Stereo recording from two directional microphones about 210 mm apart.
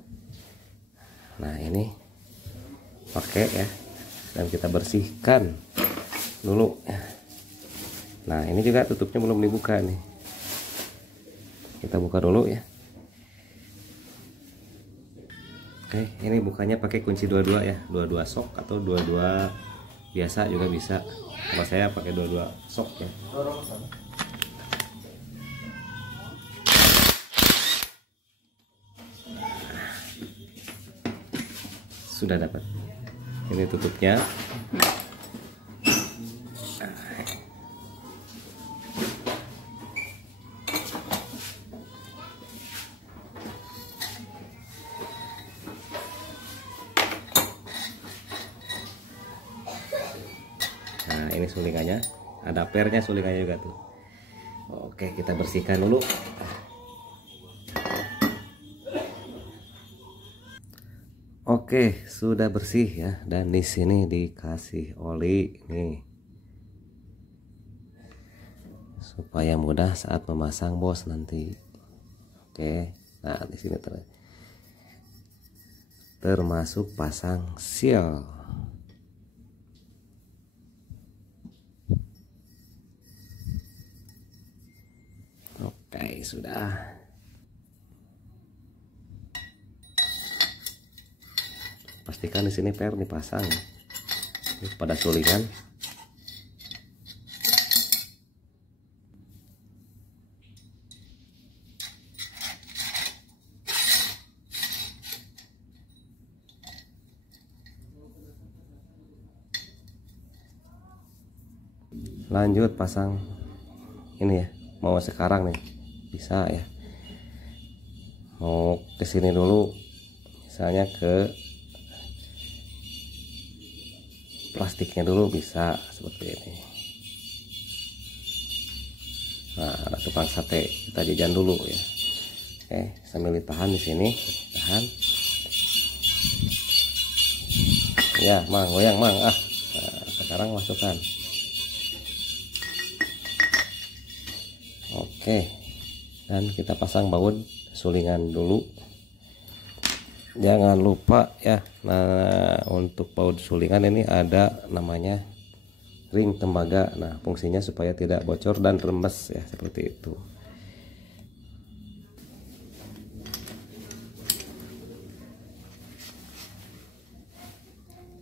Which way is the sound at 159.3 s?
35° left (ahead or behind).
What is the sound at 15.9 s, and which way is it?
Speech, 55° right (ahead or behind).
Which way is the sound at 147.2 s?
25° left (ahead or behind).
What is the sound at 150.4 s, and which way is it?
Speech, 25° left (ahead or behind).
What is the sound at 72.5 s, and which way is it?
Speech, 20° left (ahead or behind).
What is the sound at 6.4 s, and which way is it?
Speech, 5° left (ahead or behind).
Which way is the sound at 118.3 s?
15° left (ahead or behind).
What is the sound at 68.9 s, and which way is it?
Speech, 35° left (ahead or behind).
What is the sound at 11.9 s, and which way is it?
Speech, 10° right (ahead or behind).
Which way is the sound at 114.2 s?
10° left (ahead or behind).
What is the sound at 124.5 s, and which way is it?
Speech, 10° left (ahead or behind).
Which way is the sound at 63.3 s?
35° left (ahead or behind).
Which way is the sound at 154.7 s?
30° left (ahead or behind).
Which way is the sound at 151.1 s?
50° left (ahead or behind).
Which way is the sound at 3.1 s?
Centre (ahead or behind).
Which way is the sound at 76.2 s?
10° left (ahead or behind).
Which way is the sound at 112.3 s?
15° left (ahead or behind).